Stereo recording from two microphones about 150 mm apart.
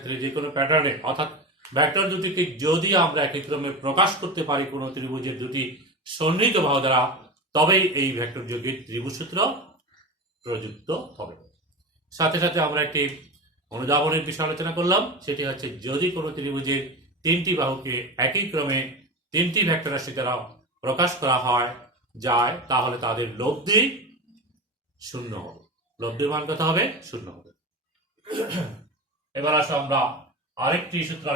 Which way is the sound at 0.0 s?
30° right (ahead or behind).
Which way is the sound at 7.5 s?
25° right (ahead or behind).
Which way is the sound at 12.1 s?
25° right (ahead or behind).